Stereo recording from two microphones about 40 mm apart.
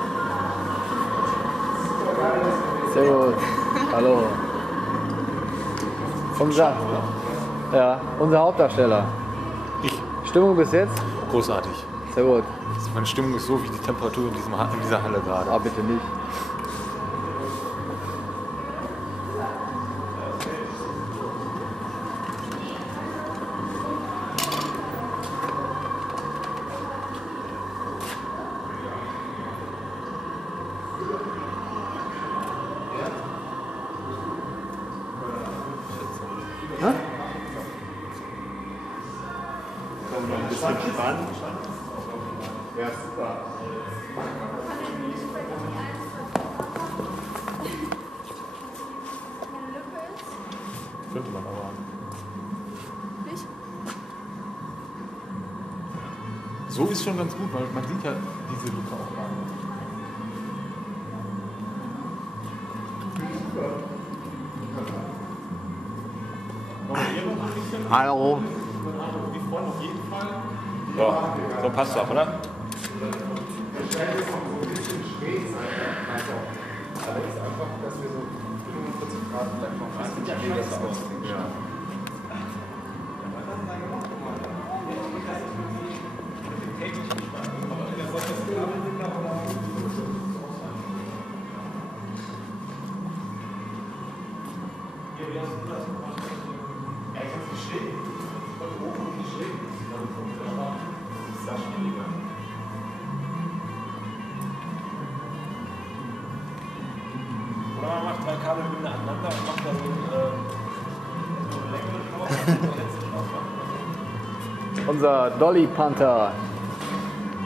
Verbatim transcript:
Sehr gut. Hallo. Unser, ja, unser Hauptdarsteller. Ich. Stimmung bis jetzt? Großartig. Sehr gut. Meine Stimmung ist so wie die Temperatur in, diesem, in dieser Halle gerade. Ah, bitte nicht. Hä? Kommen wir ein bisschen ran. Ja, super. Könnte man aber. Nicht? So ist schon ganz gut, weil man sieht ja diese Lücke auch gar nicht. Hallo. Die vorne auf jeden Fall. Ja, so passt doch, oder? Der Stelle ist noch so ein bisschen schräg sein. Also, aber ist einfach, dass wir so fünfundvierzig Grad vielleicht noch ein bisschen besser aussehen. Ja. Oder man macht drei Kabel miteinander und macht da so eine längere Schlauch. Unser Dolly Panther.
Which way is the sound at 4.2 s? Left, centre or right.
Centre.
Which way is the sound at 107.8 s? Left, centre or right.
Centre.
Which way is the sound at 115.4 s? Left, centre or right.
Right.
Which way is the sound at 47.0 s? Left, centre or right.
Centre.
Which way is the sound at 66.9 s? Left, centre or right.
Centre.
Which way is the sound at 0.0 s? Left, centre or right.
Centre.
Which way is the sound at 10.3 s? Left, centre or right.
Right.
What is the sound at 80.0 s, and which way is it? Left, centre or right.
A man's voice, right.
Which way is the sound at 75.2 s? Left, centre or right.
Right.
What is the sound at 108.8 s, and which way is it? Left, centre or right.
Speech, centre.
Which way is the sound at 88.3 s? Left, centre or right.
Left.